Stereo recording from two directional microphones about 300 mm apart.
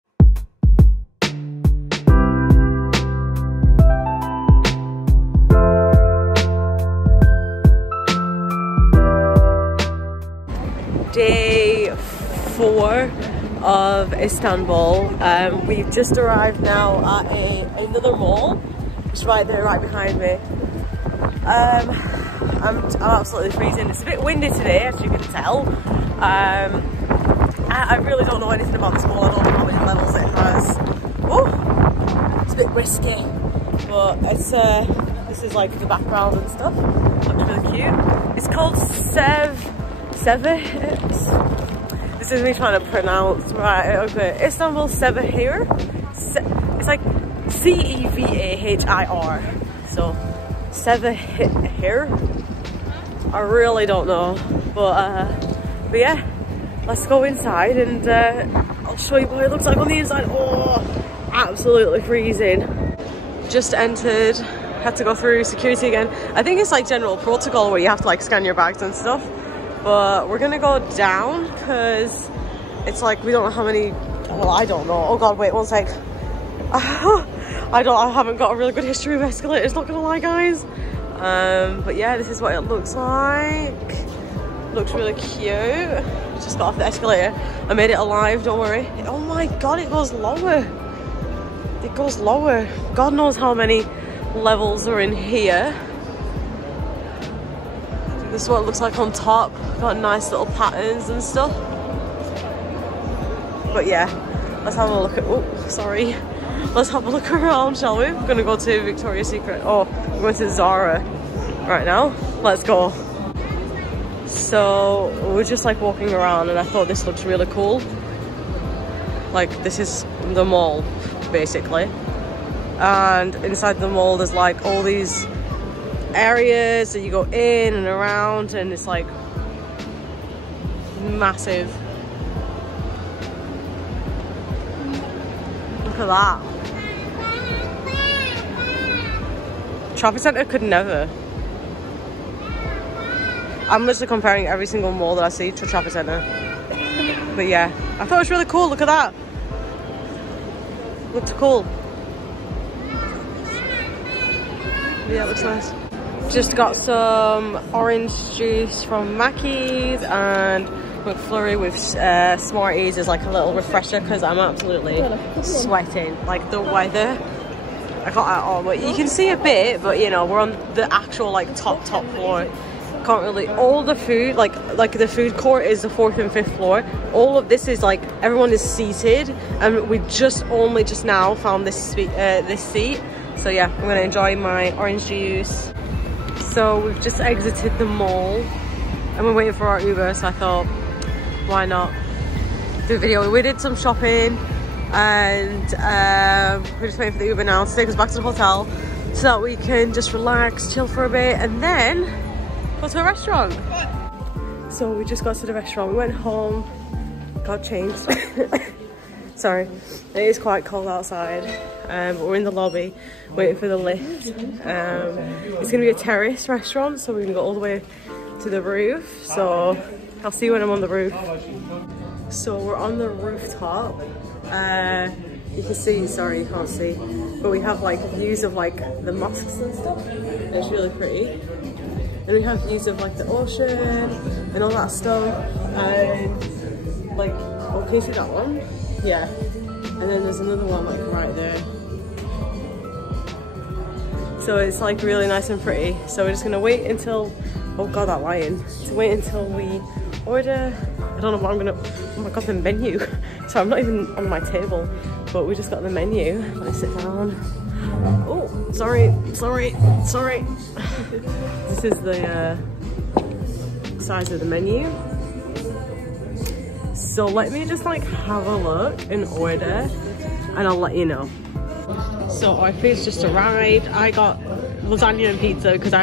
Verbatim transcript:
Day four of Istanbul. Um, we've just arrived now at a, another mall. It's right there, right behind me. Um, I'm, I'm absolutely freezing. It's a bit windy today, as you can tell. Um, I, I really don't know anything about this mall. I don't know how many levels it has. Oh, it's a bit risky, but it's uh, this is like the background and stuff. Looks really cute. It's called Sev. Sever. This is me trying to pronounce. Right, okay. Istanbul Sevahir. Se it's like C E V A H I R. So, Sevahir. I really don't know. But, uh, but yeah, let's go inside and uh, I'll show you what it looks like on the inside. Oh, absolutely freezing. Just entered. Had to go through security again. I think it's like general protocol where you have to like scan your bags and stuff. But we're gonna go down because it's like we don't know how many. Well, I don't know. Oh god, wait one sec. I don't. I haven't got a really good history of escalators. Not gonna lie, guys. Um, but yeah, this is what it looks like. Looks really cute. Just got off the escalator. I made it alive. Don't worry. Oh my god, it goes lower. It goes lower. God knows how many levels are in here. This is what it looks like on top. Got nice little patterns and stuff. But yeah, let's have a look at, oh, sorry. Let's have a look around, shall we? We're gonna go to Victoria's Secret. Oh, we're going to Zara right now. Let's go. So, we're just like walking around and I thought this looks really cool. Like, this is the mall, basically. And inside the mall, there's like all these areas that you go in and around, and it's like massive. Look at that. Shopping centre could never. I'm literally comparing every single mall that I see to a shopping centre. But yeah, I thought it was really cool. Look at that. Looks cool. Yeah, it looks nice. Just got some orange juice from Mackey's and McFlurry with uh, Smarties as like a little refresher because I'm absolutely sweating. Like the weather, I can't at all. But you can see a bit, but you know we're on the actual like top top floor. Can't really. All the food, like like the food court, is the fourth and fifth floor. All of this is like everyone is seated, and we just only just now found this uh, this seat. So yeah, I'm gonna enjoy my orange juice. So we've just exited the mall and we're waiting for our Uber, so I thought, why not do a video? We did some shopping and um, we're just waiting for the Uber now to take us back to the hotel so that we can just relax, chill for a bit and then go to a restaurant. So we just got to the restaurant, we went home, got changed. Sorry, it is quite cold outside, um, but we're in the lobby waiting for the lift. Um, it's going to be a terrace restaurant, so we're going to go all the way to the roof. So I'll see you when I'm on the roof. So we're on the rooftop. Uh, you can see, sorry you can't see, but we have like views of like the mosques and stuff. It's really pretty. And we have views of like the ocean and all that stuff. And like, oh, can you see that one? Yeah, and then there's another one like right there. So it's like really nice and pretty. So we're just gonna wait until, oh god, that lion. To wait until we order. I don't know what I'm gonna, oh my god, the menu. So I'm not even on my table, but we just got the menu. Let me sit down. Oh, sorry, sorry, sorry. This is the uh, size of the menu. So let me just like have a look and order and I'll let you know. So our food's just arrived. I got lasagna and pizza because I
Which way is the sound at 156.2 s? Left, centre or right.
Centre.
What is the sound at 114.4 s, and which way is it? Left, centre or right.
Speech, centre.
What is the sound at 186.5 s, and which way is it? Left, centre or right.
Speech, centre.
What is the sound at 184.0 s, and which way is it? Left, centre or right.
Speech, centre.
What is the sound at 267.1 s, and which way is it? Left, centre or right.
Speech, centre.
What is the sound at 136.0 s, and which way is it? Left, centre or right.
Speech, centre.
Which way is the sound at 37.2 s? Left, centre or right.
Centre.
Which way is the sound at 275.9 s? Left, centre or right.
Centre.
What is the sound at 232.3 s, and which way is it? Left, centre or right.
Speech, centre.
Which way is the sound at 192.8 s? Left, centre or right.
Centre.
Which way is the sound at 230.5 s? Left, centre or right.
Centre.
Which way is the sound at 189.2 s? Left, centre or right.
Centre.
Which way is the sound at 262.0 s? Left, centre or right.
Centre.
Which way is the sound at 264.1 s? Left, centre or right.
Centre.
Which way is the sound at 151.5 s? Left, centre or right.
Centre.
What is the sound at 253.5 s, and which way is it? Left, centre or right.
Speech, centre.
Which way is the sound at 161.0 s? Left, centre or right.
Centre.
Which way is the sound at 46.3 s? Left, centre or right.
Centre.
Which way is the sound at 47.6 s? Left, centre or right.
Centre.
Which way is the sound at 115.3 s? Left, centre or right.
Centre.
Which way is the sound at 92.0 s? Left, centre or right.
Centre.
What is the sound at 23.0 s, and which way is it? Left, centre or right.
Speech, centre.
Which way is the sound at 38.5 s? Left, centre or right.
Centre.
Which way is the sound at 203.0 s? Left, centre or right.
Centre.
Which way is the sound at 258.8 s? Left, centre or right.
Centre.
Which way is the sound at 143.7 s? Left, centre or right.
Centre.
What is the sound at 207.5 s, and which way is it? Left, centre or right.
Speech, centre.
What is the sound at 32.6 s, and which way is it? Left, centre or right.
Speech, centre.